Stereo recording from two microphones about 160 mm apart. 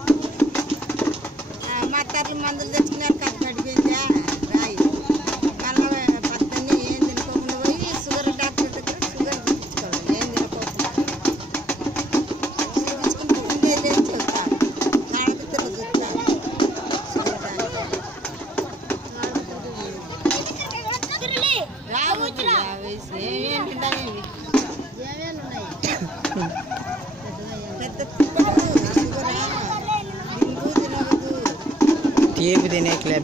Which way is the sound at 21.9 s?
45° right (ahead or behind).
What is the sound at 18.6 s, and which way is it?
Music, 10° left (ahead or behind).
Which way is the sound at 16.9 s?
25° left (ahead or behind).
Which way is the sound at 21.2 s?
35° right (ahead or behind).